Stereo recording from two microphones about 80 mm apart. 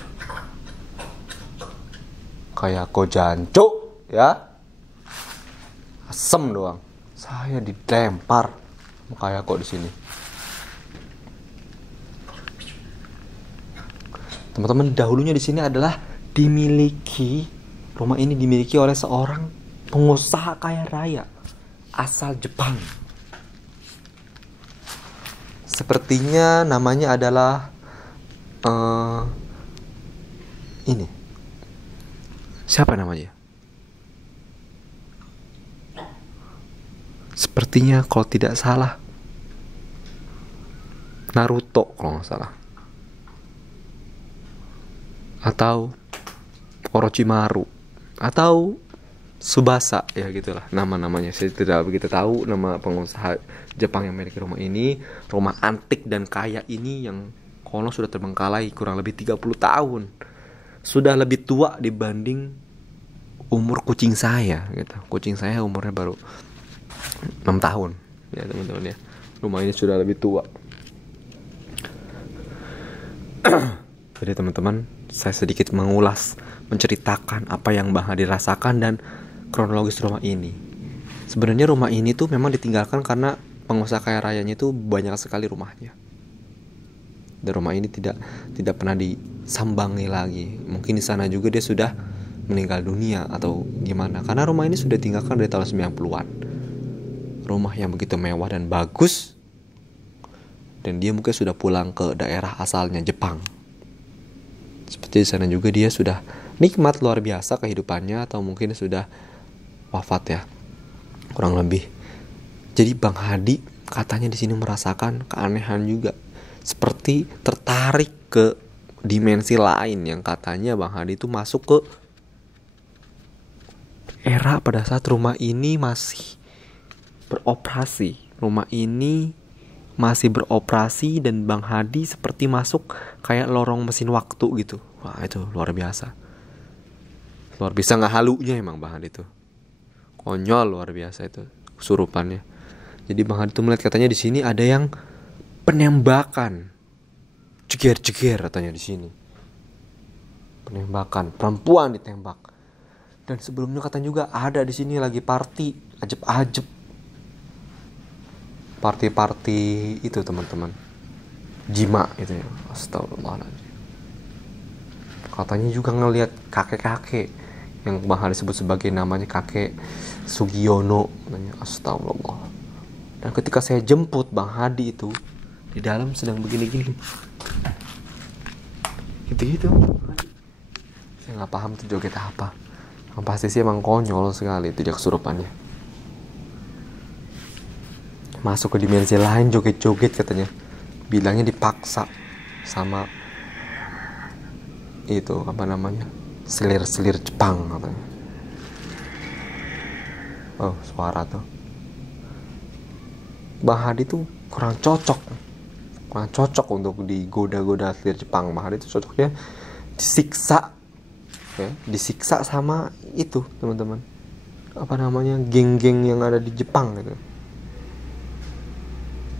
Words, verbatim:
Kayak kojanco ya. Asem doang. Saya dilempar. Kayak kok di sini. Teman-teman, dahulunya di sini adalah dimiliki, rumah ini dimiliki oleh seorang pengusaha kaya raya asal Jepang. Sepertinya namanya adalah uh, ini. Siapa namanya? Sepertinya kalau tidak salah Naruto kalau nggak salah, atau Orochimaru, atau Tsubasa, ya gitulah nama-namanya. Saya tidak begitu tahu nama pengusaha Jepang yang memiliki rumah ini. Rumah antik dan kaya ini yang konon sudah terbengkalai kurang lebih tiga puluh tahun. Sudah lebih tua dibanding umur kucing saya gitu. Kucing saya umurnya baru enam tahun ya teman-teman ya. Rumah ini sudah lebih tua. Jadi teman-teman, saya sedikit mengulas, menceritakan apa yang Bang Hadi rasakan dan kronologis rumah ini. Sebenarnya rumah ini tuh memang ditinggalkan karena pengusaha kaya rayanya itu banyak sekali rumahnya. Dan rumah ini tidak tidak pernah disambangi lagi. Mungkin di sana juga dia sudah meninggal dunia atau gimana. Karena rumah ini sudah ditinggalkan dari tahun sembilan puluhan. Rumah yang begitu mewah dan bagus. Dan dia mungkin sudah pulang ke daerah asalnya Jepang. Seperti di sana juga dia sudah nikmat luar biasa kehidupannya, atau mungkin sudah wafat ya, kurang lebih. Jadi Bang Hadi katanya di sini merasakan keanehan juga, seperti tertarik ke dimensi lain yang katanya Bang Hadi itu masuk ke era pada saat rumah ini masih beroperasi. Rumah ini masih beroperasi dan Bang Hadi seperti masuk kayak lorong mesin waktu gitu. Wah, itu luar biasa. Luar biasa nggak halunya emang Bang Hadi itu. Konyol luar biasa itu kesurupannya. Jadi Bang Hadi tuh melihat katanya di sini ada yang penembakan. Jeger-jeger katanya di sini. Penembakan, perempuan ditembak. Dan sebelumnya katanya juga ada di sini lagi party, ajeb-ajeb. Party-party itu teman-teman. Jima itu ya. Astagfirullahaladzim. Katanya juga ngelihat kakek-kakek yang Bang Hadi sebut sebagai namanya kakek Sugiono. Astagfirullah. Dan ketika saya jemput Bang Hadi itu di dalam sedang begini-gini. Gitu-gitu. Saya nggak paham itu joget apa. Yang pasti sih emang konyol sekali tidak kesurupannya. Masuk ke dimensi lain joget-joget katanya. Bilangnya dipaksa sama itu apa namanya, selir-selir Jepang katanya. Oh, suara tuh. Bang Hadi tuh kurang cocok. Kurang cocok untuk digoda-goda selir Jepang. Bang Hadi tuh cocoknya disiksa. Oke, disiksa sama itu, teman-teman. Apa namanya? Geng-geng yang ada di Jepang gitu.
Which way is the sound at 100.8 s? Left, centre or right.
Centre.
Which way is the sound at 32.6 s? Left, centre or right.
Centre.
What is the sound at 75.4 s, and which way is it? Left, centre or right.
Speech, centre.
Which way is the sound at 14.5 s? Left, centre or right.
Centre.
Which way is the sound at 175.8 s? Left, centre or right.
Centre.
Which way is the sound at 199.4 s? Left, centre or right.
Right.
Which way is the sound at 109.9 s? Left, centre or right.
Centre.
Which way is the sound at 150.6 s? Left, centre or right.
Centre.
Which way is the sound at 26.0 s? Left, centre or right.
Centre.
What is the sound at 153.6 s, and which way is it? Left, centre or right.
Speech, centre.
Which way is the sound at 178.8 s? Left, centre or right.
Centre.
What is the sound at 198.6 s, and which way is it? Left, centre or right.
Boat, centre.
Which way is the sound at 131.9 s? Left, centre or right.
Left.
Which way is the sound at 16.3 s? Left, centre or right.
Centre.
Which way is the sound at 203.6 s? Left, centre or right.
Centre.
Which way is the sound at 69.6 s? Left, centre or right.
Left.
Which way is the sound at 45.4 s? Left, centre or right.
Centre.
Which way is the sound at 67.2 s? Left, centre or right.
Centre.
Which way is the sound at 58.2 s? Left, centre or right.
Centre.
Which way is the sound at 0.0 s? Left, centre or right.
Centre.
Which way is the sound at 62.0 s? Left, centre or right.
Left.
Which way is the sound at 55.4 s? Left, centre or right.
Centre.